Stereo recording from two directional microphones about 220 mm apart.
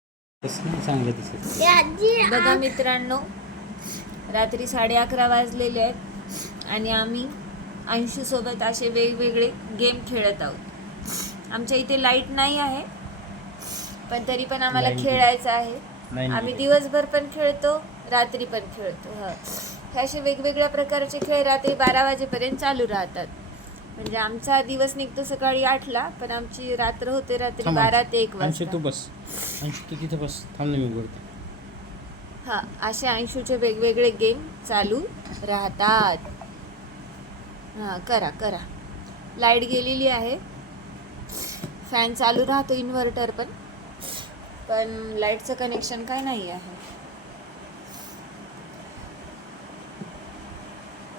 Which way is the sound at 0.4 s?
30° right (ahead or behind).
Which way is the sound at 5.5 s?
15° right (ahead or behind).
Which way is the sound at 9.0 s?
10° right (ahead or behind).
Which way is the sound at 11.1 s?
15° right (ahead or behind).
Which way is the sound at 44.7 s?
15° right (ahead or behind).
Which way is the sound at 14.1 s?
15° right (ahead or behind).